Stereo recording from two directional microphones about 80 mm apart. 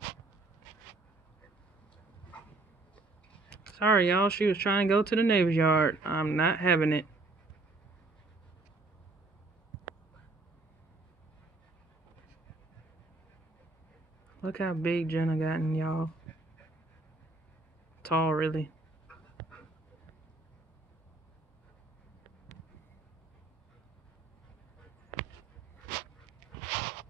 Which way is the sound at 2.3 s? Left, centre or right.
Centre.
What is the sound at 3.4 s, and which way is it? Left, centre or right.
Speech, centre.